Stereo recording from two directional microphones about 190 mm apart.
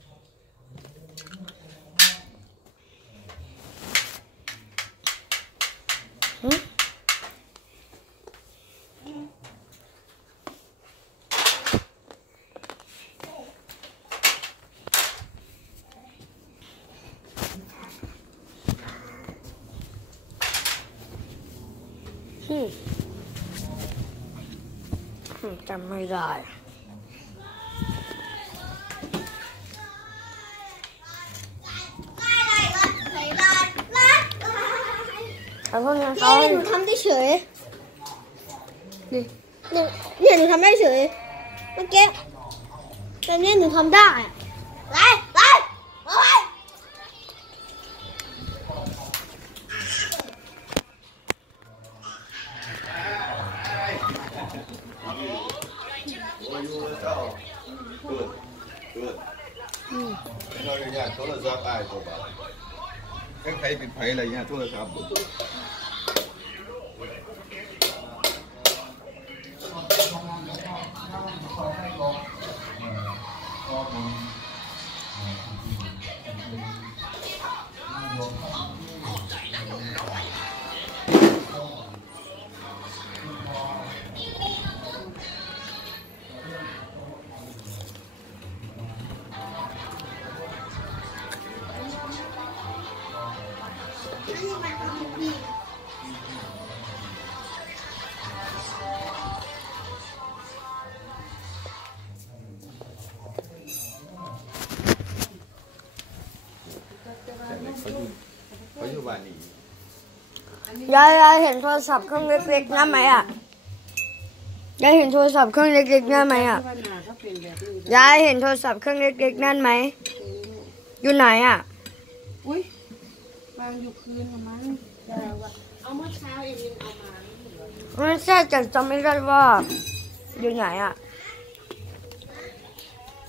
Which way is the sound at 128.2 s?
Centre (ahead or behind).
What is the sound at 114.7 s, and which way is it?
A woman's voice, 35° right (ahead or behind).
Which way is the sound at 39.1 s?
15° right (ahead or behind).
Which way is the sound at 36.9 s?
25° right (ahead or behind).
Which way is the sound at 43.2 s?
30° right (ahead or behind).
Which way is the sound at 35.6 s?
15° right (ahead or behind).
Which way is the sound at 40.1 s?
35° right (ahead or behind).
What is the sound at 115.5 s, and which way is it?
A woman's voice, 5° right (ahead or behind).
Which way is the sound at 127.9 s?
10° right (ahead or behind).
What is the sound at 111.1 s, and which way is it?
Speech, 15° right (ahead or behind).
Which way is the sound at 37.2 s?
15° right (ahead or behind).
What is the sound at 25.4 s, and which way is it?
A woman's voice, 10° right (ahead or behind).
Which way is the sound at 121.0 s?
5° left (ahead or behind).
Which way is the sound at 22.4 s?
25° right (ahead or behind).